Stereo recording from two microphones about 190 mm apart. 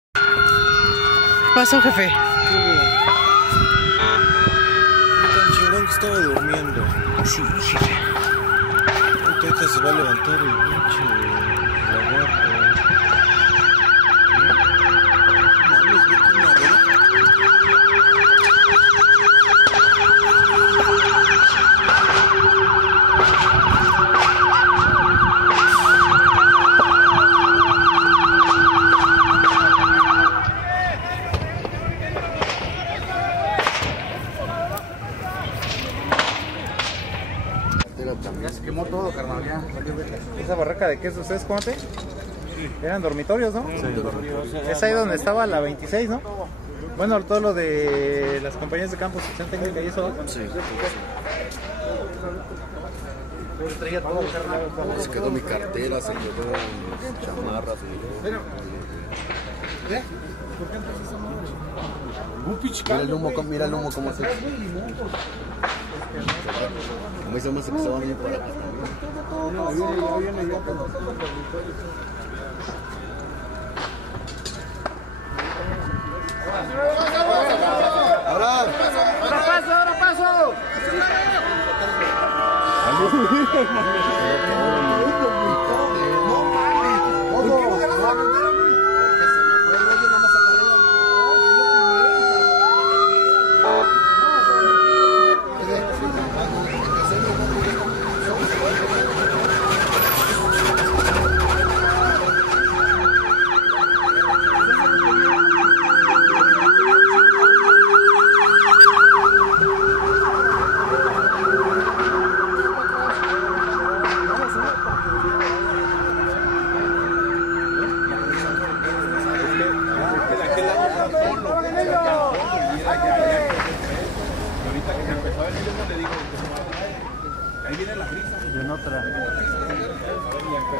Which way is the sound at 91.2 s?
25° right (ahead or behind).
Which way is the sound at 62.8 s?
20° left (ahead or behind).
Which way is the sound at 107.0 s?
55° right (ahead or behind).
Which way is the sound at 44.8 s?
10° right (ahead or behind).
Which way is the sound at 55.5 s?
50° right (ahead or behind).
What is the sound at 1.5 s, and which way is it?
Speech, centre (ahead or behind).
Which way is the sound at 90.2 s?
60° right (ahead or behind).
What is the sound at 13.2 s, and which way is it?
Emergency vehicle, 70° right (ahead or behind).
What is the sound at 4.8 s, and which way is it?
Fire engine, 75° right (ahead or behind).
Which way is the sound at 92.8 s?
15° right (ahead or behind).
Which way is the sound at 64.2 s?
60° left (ahead or behind).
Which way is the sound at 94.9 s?
30° right (ahead or behind).